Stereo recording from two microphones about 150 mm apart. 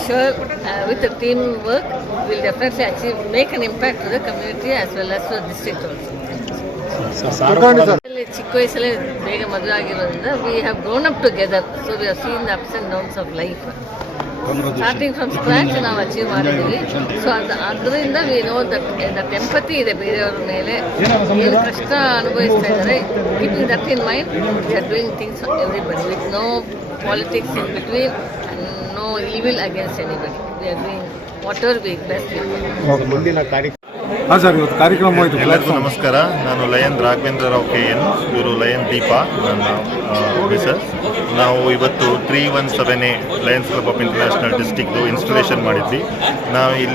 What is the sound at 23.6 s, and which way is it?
A man's voice, 5° right (ahead or behind).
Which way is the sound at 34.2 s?
15° left (ahead or behind).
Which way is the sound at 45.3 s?
Centre (ahead or behind).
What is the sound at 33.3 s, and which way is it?
A man's voice, 60° right (ahead or behind).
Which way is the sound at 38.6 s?
5° left (ahead or behind).